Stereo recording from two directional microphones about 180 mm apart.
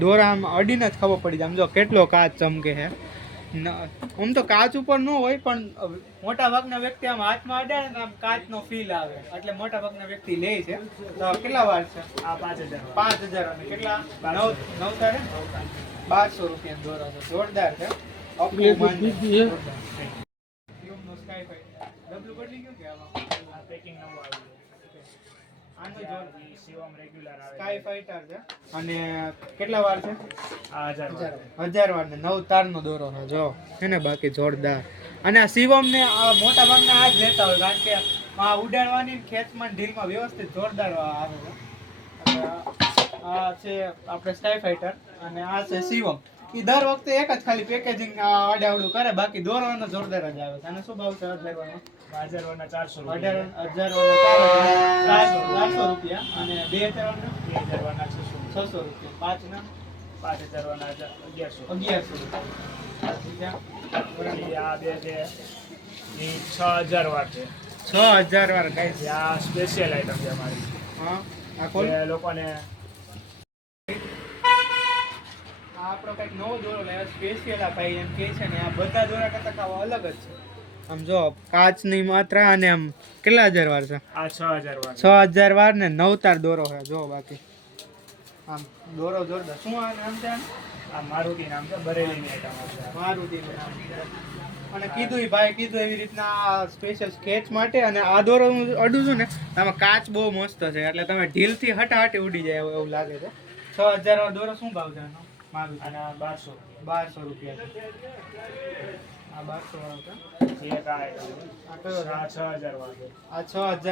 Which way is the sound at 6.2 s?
15° right (ahead or behind).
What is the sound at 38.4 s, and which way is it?
A man's voice, 15° right (ahead or behind).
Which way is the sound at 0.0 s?
40° right (ahead or behind).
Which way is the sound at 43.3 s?
10° right (ahead or behind).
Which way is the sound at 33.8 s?
60° right (ahead or behind).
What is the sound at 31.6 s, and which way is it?
A man's voice, 15° right (ahead or behind).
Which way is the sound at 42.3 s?
Centre (ahead or behind).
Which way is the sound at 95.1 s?
15° right (ahead or behind).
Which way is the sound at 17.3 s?
15° right (ahead or behind).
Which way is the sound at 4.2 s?
55° right (ahead or behind).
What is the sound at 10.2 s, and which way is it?
Speech, 10° right (ahead or behind).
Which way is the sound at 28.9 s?
20° right (ahead or behind).